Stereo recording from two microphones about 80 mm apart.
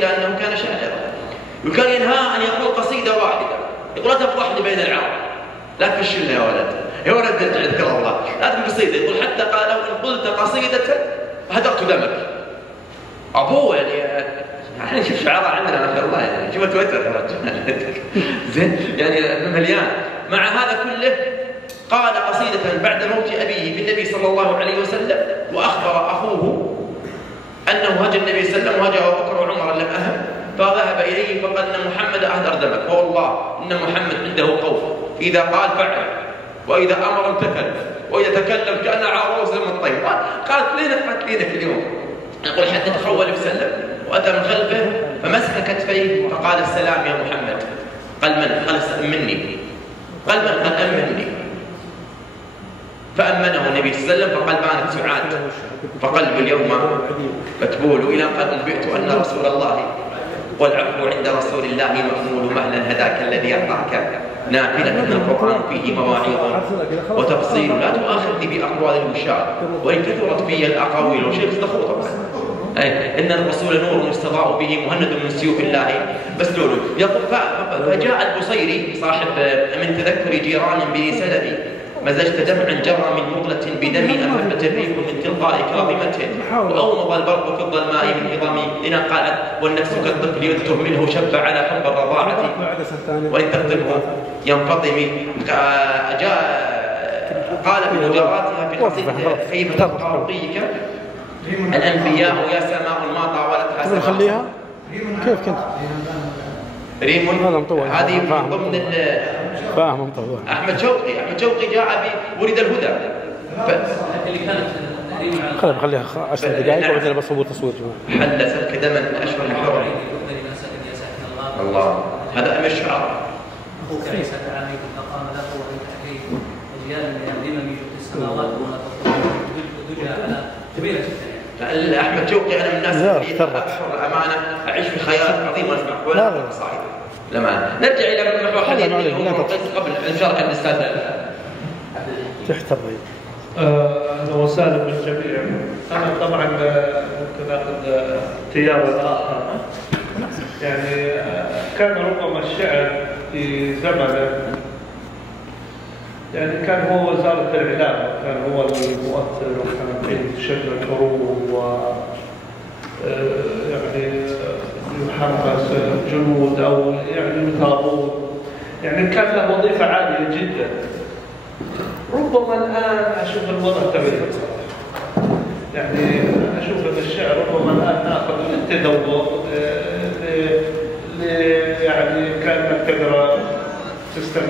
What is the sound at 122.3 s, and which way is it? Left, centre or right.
A man's voice, centre.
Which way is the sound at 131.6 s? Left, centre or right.
Centre.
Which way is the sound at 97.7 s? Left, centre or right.
Centre.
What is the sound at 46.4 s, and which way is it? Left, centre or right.
A man's voice, centre.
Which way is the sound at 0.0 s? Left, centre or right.
Centre.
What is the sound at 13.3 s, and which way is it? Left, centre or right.
A man's voice, centre.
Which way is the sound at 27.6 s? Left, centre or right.
Centre.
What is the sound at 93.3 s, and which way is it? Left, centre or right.
A man's voice, centre.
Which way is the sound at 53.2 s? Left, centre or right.
Centre.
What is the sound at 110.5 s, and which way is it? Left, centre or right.
A man's voice, centre.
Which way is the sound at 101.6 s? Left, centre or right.
Centre.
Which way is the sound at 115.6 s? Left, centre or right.
Centre.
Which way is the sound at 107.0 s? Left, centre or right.
Centre.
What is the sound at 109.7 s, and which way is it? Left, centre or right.
A man's voice, centre.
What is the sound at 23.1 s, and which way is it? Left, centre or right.
A man's voice, centre.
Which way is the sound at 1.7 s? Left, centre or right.
Centre.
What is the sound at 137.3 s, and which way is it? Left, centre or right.
A man's voice, centre.